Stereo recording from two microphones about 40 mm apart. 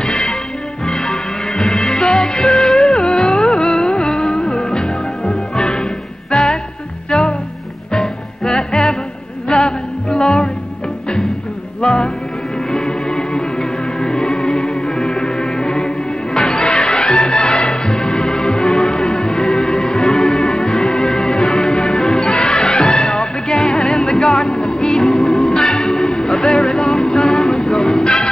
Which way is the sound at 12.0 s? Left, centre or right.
Centre.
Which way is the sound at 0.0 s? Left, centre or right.
Left.